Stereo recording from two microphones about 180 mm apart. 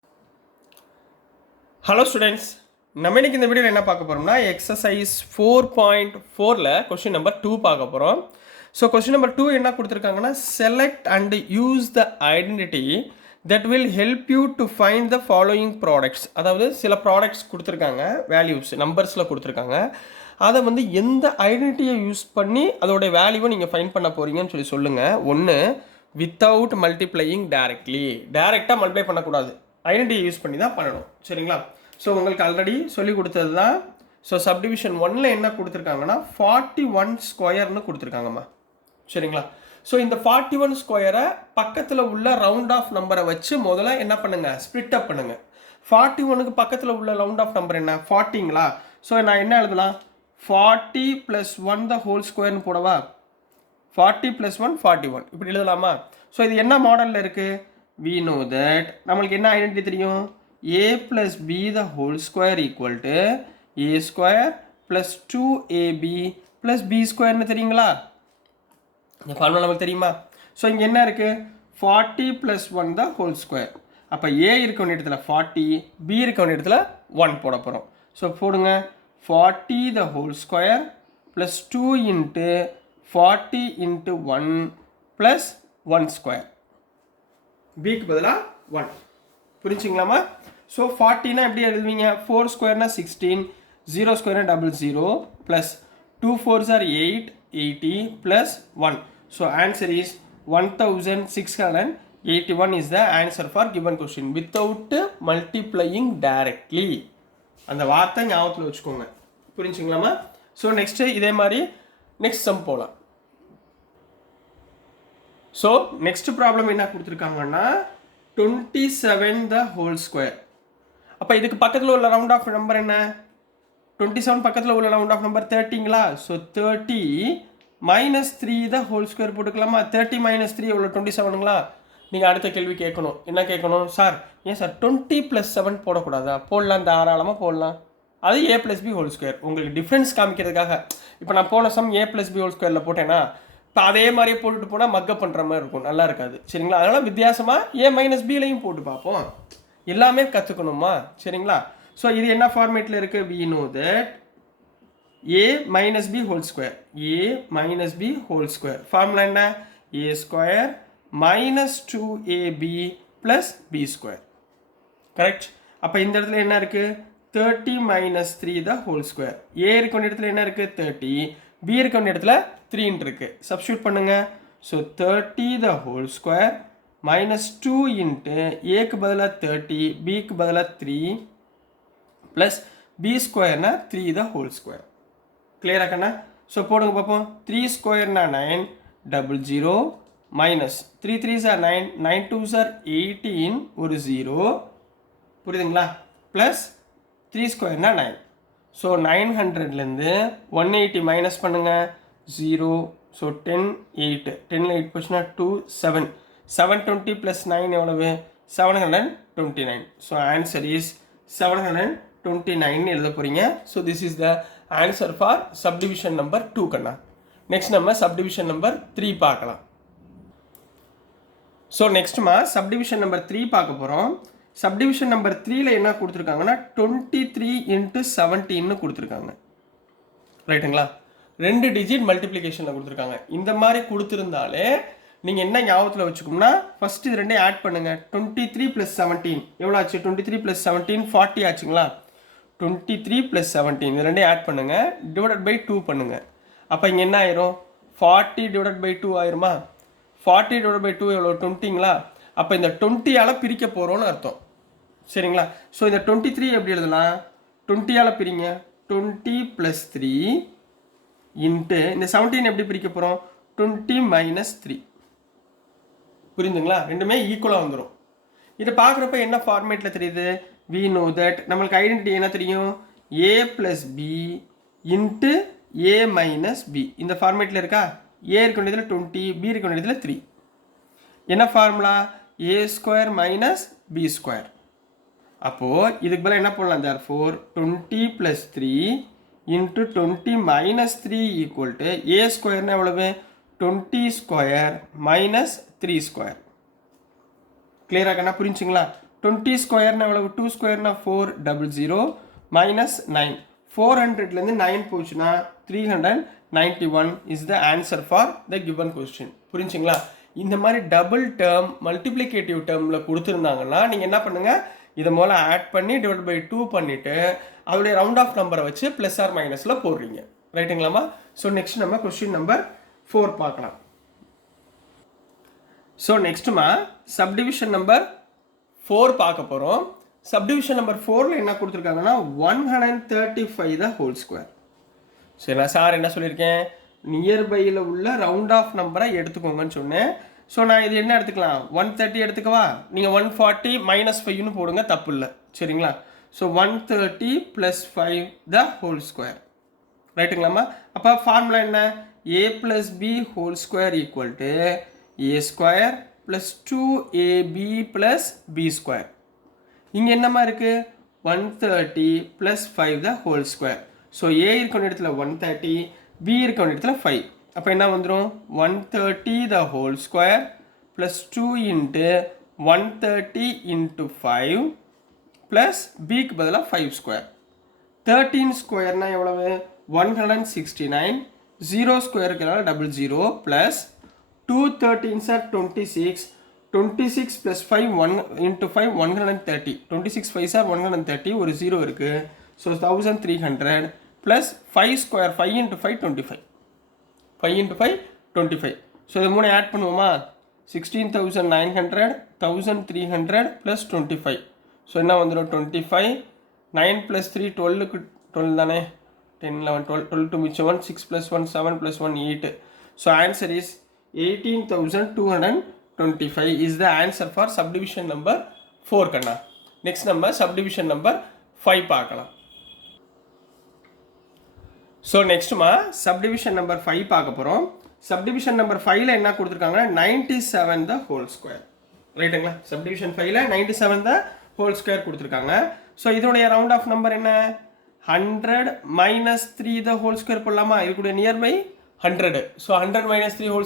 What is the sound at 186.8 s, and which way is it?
Speech, 45° left (ahead or behind).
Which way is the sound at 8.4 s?
55° left (ahead or behind).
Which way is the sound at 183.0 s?
45° left (ahead or behind).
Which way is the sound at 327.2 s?
60° left (ahead or behind).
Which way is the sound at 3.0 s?
55° left (ahead or behind).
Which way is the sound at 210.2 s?
50° left (ahead or behind).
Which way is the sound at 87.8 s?
65° left (ahead or behind).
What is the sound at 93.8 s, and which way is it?
Speech, 40° left (ahead or behind).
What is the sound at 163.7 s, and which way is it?
Speech, 45° left (ahead or behind).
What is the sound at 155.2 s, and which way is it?
Speech, 50° left (ahead or behind).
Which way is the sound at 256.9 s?
55° left (ahead or behind).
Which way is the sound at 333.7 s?
55° left (ahead or behind).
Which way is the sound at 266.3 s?
40° left (ahead or behind).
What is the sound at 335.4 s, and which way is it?
Speech, 50° left (ahead or behind).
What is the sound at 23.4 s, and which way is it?
Speech, 35° left (ahead or behind).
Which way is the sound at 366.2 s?
45° left (ahead or behind).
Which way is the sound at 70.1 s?
50° left (ahead or behind).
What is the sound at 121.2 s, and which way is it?
Speech, 45° left (ahead or behind).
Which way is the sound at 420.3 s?
40° left (ahead or behind).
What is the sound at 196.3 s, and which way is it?
Speech, 40° left (ahead or behind).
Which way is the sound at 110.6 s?
60° left (ahead or behind).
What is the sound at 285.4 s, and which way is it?
Speech, 55° left (ahead or behind).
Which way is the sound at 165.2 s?
40° left (ahead or behind).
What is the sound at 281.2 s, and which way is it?
Speech, 45° left (ahead or behind).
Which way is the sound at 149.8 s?
55° left (ahead or behind).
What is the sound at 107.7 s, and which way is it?
Speech, 50° left (ahead or behind).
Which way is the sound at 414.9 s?
55° left (ahead or behind).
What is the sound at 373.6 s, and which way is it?
Speech, 50° left (ahead or behind).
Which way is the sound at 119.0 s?
55° left (ahead or behind).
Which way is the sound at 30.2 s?
50° left (ahead or behind).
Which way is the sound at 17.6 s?
50° left (ahead or behind).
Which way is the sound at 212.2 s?
50° left (ahead or behind).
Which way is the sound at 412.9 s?
50° left (ahead or behind).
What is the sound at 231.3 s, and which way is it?
Speech, 35° left (ahead or behind).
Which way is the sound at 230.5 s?
55° left (ahead or behind).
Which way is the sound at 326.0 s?
55° left (ahead or behind).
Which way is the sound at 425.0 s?
40° left (ahead or behind).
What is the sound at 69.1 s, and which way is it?
Speech, 35° left (ahead or behind).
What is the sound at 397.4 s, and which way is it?
Speech, 35° left (ahead or behind).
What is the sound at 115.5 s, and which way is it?
Speech, 30° left (ahead or behind).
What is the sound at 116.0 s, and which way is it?
Speech, 55° left (ahead or behind).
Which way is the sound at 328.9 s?
40° left (ahead or behind).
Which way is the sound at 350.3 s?
55° left (ahead or behind).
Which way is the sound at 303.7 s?
50° left (ahead or behind).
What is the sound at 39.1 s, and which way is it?
Speech, 45° left (ahead or behind).